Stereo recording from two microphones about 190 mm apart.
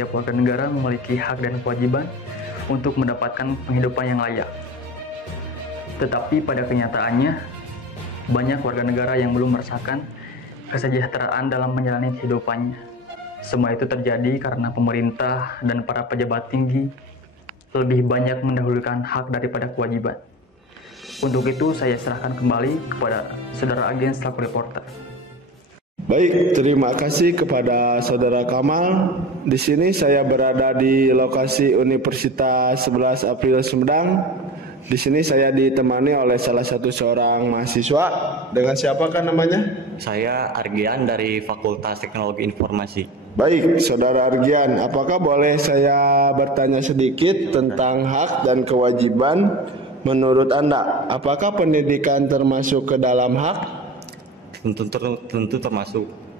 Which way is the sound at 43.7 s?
55° right (ahead or behind).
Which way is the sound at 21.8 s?
60° left (ahead or behind).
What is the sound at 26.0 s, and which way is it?
A man's voice, 40° right (ahead or behind).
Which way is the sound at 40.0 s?
55° right (ahead or behind).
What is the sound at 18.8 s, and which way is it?
Speech, 60° left (ahead or behind).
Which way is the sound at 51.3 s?
45° right (ahead or behind).